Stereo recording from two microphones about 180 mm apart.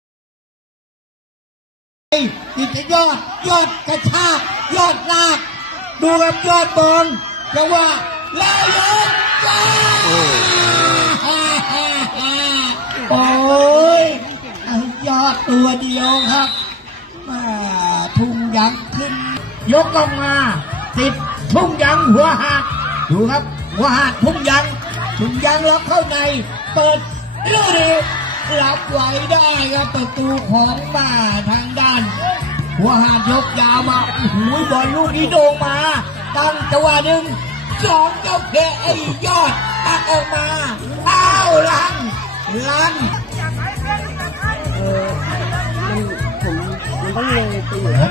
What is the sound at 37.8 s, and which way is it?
Music, 30° left (ahead or behind).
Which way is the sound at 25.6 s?
20° right (ahead or behind).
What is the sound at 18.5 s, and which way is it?
Music, 30° right (ahead or behind).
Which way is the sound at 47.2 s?
15° left (ahead or behind).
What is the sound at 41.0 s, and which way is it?
Music, 10° left (ahead or behind).